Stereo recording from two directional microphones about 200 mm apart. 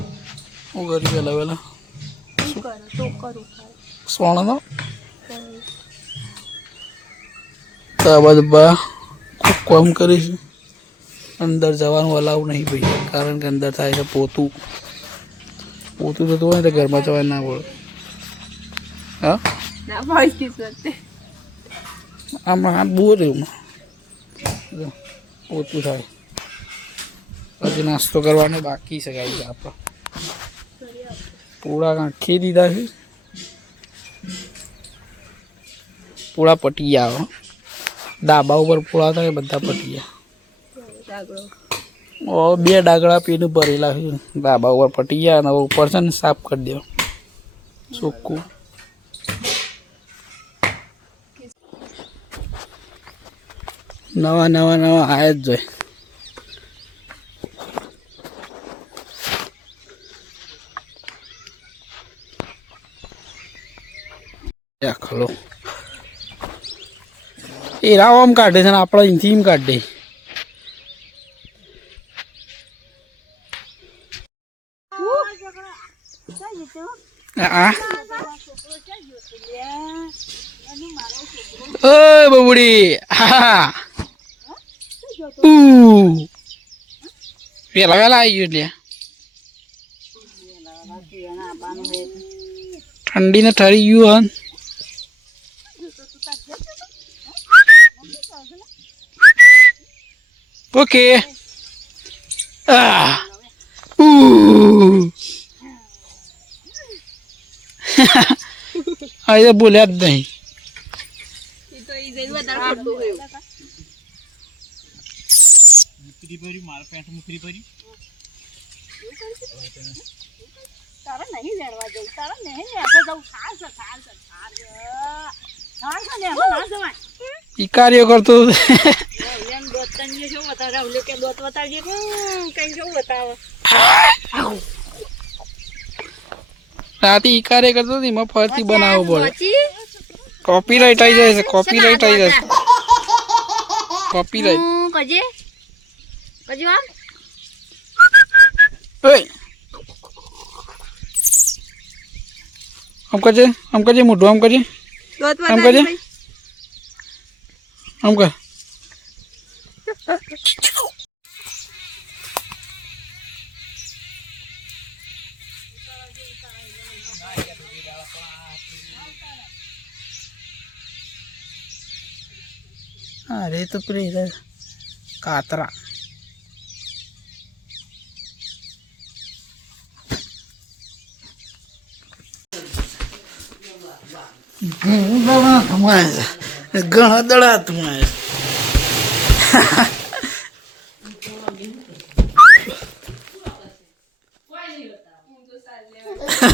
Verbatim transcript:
હું કરી પેલા પેલા સોણ તો આ બધા કોમ કરીશું. અંદર જવાનું અલાઉ નહીં ભાઈ, કારણ કે અંદર થાય છે પોતું પોતું થતું હોય ને તો ઘરમાં જવાય ના પડે. હા આમાં આ બહુ રહ્યું પોતું થાય. પછી નાસ્તો કરવાનો બાકી છે ગાઈ આપણે પૂળા આખી દીધા છે. પૂળા પટી આવે ડાબા ઉપર પૂળા થાય બધા પટી જાય. બે ડાગડા પીને ભરેલા છે ડાબા ઉપર પટી ગયા અને ઉપર છે ને સાફ કરી દો ચોખ્ખું. નવા નવા નવા આયા જ જોઈએ. ખલો એ રાવ આમ કાઢે છે ને આપણે અહીંથી એમ કાઢે. ઓય બબુડી હા પેલા વેલા આવી ગયું એટલે ઠંડી ને ઠરી ગયું. ઓકે આ આજે બોલ્યા જ નહીં. ઈ કાર્ય કરતો રાતે ઈ કાર્ય કરતો એમાં ફરતી બનાવવો પડે. કોપીરાઈટ આવી જાય છે, કોપીરાઈટ આવી જાય છે, કોપીરાઈટ. કજે કજે આમ ઓય આમ કજે આમ કજે મોઢું આમ કજે આમ કજે આમ કર. અરે તો પેલી કાતરા ઘણા થમાય છે, ઘણા દડા થમાય છે.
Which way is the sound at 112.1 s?
35° right (ahead or behind).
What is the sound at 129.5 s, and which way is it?
Speech, 50° left (ahead or behind).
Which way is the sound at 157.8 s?
10° left (ahead or behind).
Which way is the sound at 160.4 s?
60° left (ahead or behind).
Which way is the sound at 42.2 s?
Centre (ahead or behind).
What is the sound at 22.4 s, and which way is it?
Speech, 25° left (ahead or behind).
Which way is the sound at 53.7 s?
15° left (ahead or behind).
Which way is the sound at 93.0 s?
Centre (ahead or behind).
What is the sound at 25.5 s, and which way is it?
Speech, 15° left (ahead or behind).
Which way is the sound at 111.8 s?
55° right (ahead or behind).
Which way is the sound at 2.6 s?
10° right (ahead or behind).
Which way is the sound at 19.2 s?
5° right (ahead or behind).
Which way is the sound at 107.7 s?
5° left (ahead or behind).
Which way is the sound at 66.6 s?
50° left (ahead or behind).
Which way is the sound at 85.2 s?
10° left (ahead or behind).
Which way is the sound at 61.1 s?
40° right (ahead or behind).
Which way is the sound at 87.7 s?
5° left (ahead or behind).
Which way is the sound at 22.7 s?
35° left (ahead or behind).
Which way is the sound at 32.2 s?
15° left (ahead or behind).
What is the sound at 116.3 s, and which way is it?
Speech, 35° left (ahead or behind).